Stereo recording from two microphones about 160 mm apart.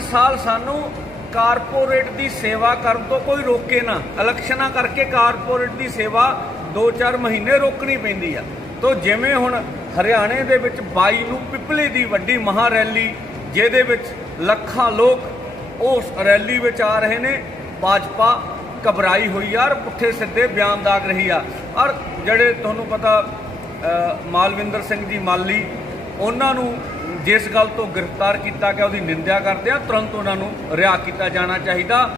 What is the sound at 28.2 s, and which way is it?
A man's voice, 15° right (ahead or behind).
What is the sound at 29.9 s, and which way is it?
Speech, 25° right (ahead or behind).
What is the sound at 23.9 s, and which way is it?
A man's voice, 15° right (ahead or behind).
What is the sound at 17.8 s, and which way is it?
A man's voice, 15° right (ahead or behind).